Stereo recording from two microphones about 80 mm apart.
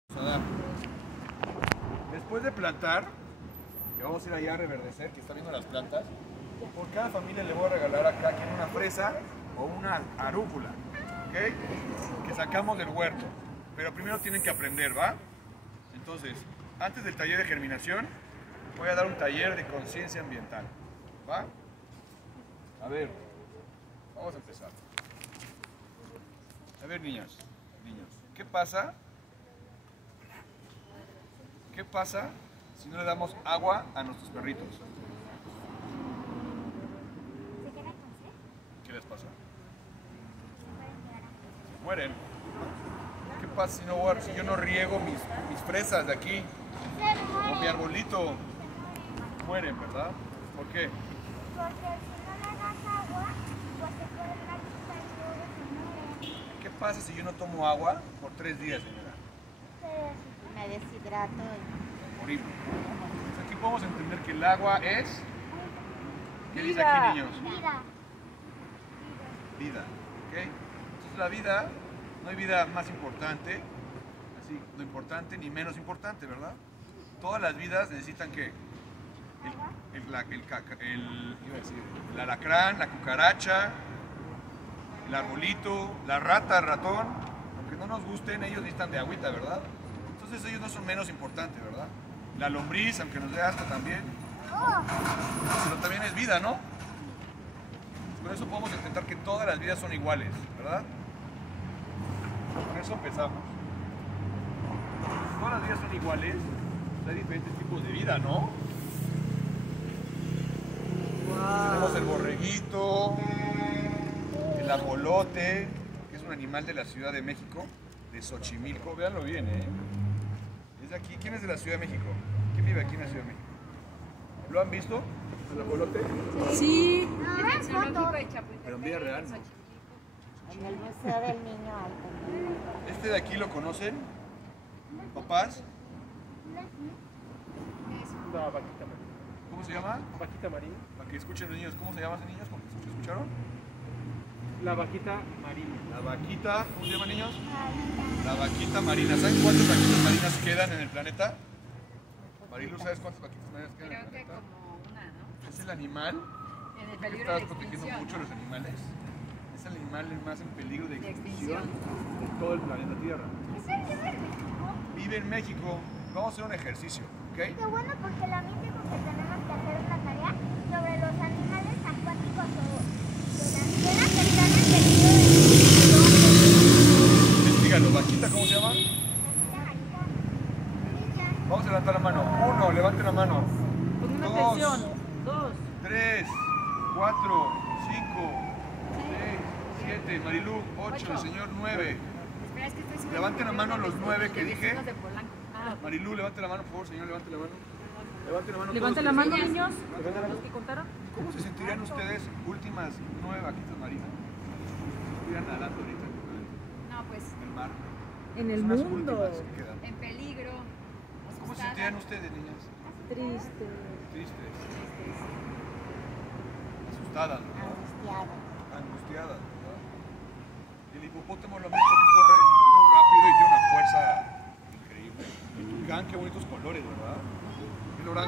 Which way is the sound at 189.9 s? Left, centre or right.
Centre.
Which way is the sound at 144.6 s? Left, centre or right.
Centre.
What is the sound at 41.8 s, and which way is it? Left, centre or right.
Speech, centre.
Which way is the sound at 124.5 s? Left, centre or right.
Centre.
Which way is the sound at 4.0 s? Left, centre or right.
Left.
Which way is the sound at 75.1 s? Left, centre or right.
Centre.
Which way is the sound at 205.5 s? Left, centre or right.
Centre.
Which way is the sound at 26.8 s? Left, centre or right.
Centre.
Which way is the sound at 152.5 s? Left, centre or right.
Centre.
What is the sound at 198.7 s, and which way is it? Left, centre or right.
Speech, right.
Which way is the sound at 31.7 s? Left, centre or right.
Centre.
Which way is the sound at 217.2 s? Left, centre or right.
Centre.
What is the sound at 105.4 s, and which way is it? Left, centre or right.
Speech, right.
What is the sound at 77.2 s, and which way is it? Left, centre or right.
Speech, centre.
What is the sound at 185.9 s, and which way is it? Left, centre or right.
Speech, centre.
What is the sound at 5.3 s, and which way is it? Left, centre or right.
Speech, left.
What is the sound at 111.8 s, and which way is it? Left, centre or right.
Speech, centre.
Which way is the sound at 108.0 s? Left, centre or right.
Centre.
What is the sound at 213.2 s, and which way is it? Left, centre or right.
A woman's voice, right.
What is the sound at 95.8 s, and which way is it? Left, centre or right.
Speech, centre.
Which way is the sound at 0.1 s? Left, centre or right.
Left.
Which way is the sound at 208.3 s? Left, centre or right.
Right.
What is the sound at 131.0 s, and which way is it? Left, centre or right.
Speech, centre.